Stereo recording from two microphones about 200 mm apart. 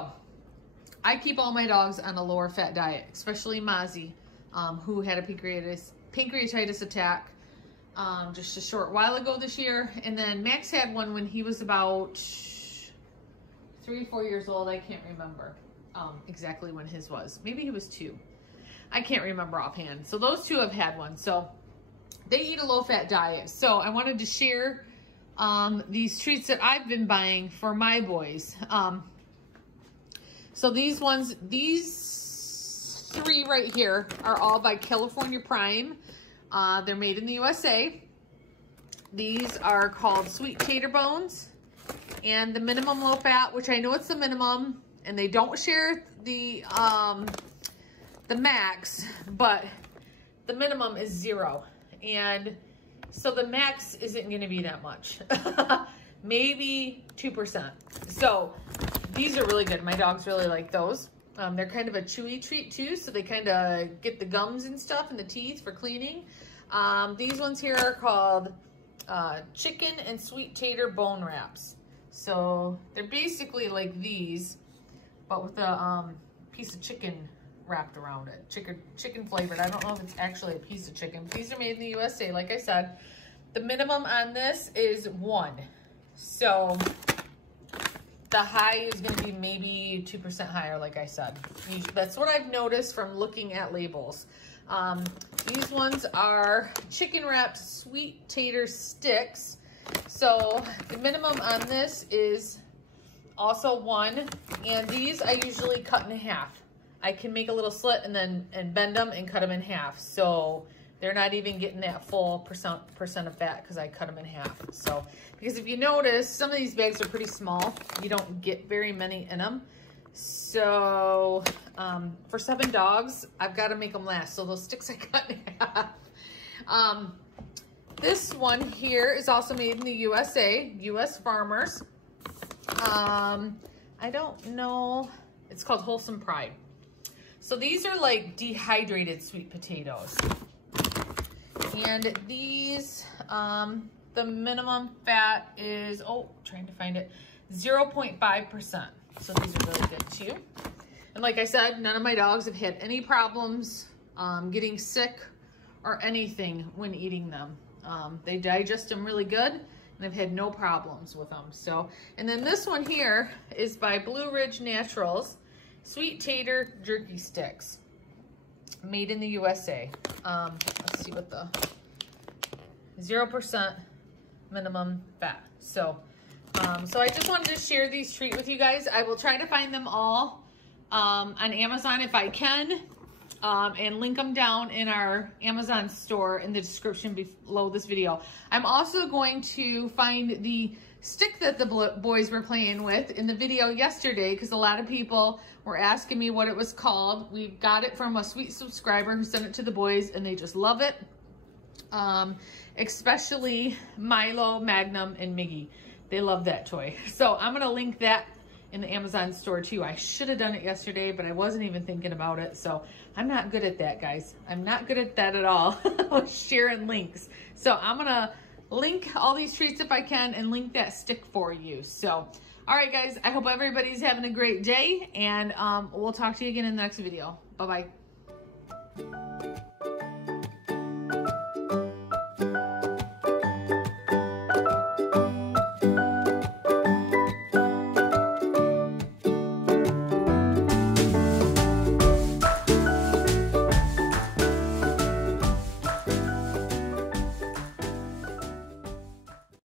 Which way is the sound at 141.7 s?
15° left (ahead or behind).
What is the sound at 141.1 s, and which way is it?
Vehicle, 15° left (ahead or behind).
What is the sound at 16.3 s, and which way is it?
A woman's voice, 15° left (ahead or behind).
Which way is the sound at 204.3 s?
10° left (ahead or behind).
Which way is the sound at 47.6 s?
15° left (ahead or behind).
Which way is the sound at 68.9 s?
10° left (ahead or behind).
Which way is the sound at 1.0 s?
20° left (ahead or behind).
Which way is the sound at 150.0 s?
10° left (ahead or behind).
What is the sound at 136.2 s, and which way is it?
A woman's voice, 10° left (ahead or behind).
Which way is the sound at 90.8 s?
15° left (ahead or behind).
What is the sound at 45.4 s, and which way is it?
A woman's voice, 15° left (ahead or behind).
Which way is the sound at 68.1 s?
15° left (ahead or behind).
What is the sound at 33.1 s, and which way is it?
Speech, 20° left (ahead or behind).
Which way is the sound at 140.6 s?
25° left (ahead or behind).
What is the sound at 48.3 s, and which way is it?
A woman's voice, 15° left (ahead or behind).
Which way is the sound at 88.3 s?
10° left (ahead or behind).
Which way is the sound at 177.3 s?
10° left (ahead or behind).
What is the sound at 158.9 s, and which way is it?
A woman's voice, 15° left (ahead or behind).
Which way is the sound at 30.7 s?
15° left (ahead or behind).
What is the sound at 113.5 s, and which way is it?
A woman's voice, 10° left (ahead or behind).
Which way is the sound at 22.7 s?
20° left (ahead or behind).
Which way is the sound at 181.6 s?
10° left (ahead or behind).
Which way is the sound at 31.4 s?
20° left (ahead or behind).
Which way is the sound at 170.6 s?
25° left (ahead or behind).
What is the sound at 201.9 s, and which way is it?
A woman's voice, 20° left (ahead or behind).